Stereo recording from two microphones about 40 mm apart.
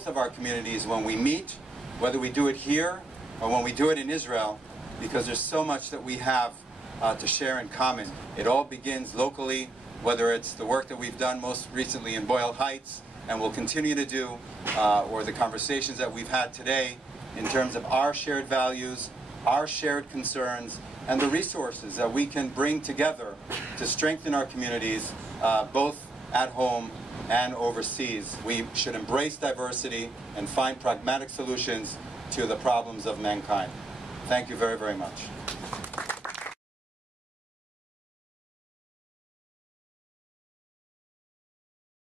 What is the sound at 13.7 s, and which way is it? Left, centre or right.
Speech, left.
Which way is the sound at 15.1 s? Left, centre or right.
Right.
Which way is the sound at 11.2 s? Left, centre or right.
Left.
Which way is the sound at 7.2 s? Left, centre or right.
Left.